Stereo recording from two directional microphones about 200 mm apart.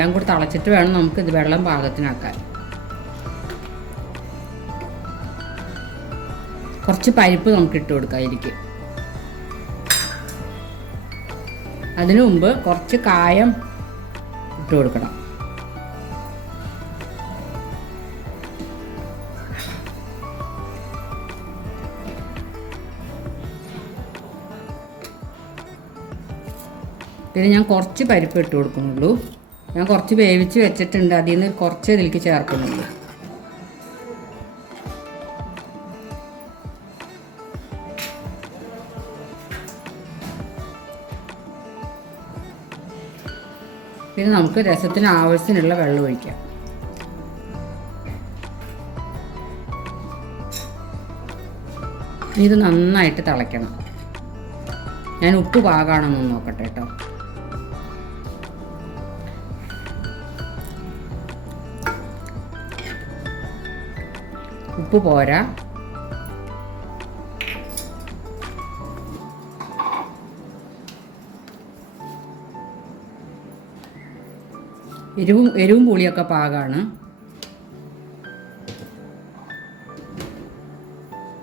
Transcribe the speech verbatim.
എല്ലാം കൂടി തിളച്ചിട്ട് വേണം നമുക്ക് ഇത് വെള്ളം പാകത്തിനാക്കാൻ. കുറച്ച് പരിപ്പ് നമുക്ക് ഇട്ട് കൊടുക്കാതിരിക്കും. അതിനു മുമ്പ് കുറച്ച് കായം ഇട്ട് കൊടുക്കണം. പിന്നെ ഞാൻ കുറച്ച് പരിപ്പ് ഇട്ട് കൊടുക്കുന്നുള്ളൂ. ഞാൻ കുറച്ച് വേവിച്ച് വെച്ചിട്ടുണ്ട്, അതിൽ നിന്ന് കുറച്ച് ഇതിലേക്ക് ചേർക്കുന്നുള്ളൂ. പിന്നെ നമുക്ക് രസത്തിന് ആവശ്യത്തിനുള്ള വെള്ളം ഒഴിക്കാം. ഇത് നന്നായിട്ട് തിളയ്ക്കണം. ഞാൻ ഉപ്പ് പാകാണെന്ന് നോക്കട്ടെ കേട്ടോ. ഉപ്പ് പോരാ. എരിവും എരിവും പുളിയൊക്കെ പാകമാണ്.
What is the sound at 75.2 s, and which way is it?
Speech, 60° right (ahead or behind).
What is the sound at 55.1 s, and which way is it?
A woman's voice, 60° right (ahead or behind).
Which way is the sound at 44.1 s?
60° right (ahead or behind).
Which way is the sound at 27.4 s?
60° right (ahead or behind).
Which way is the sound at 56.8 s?
60° right (ahead or behind).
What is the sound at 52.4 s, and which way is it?
A woman's voice, 55° right (ahead or behind).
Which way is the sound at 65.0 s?
60° right (ahead or behind).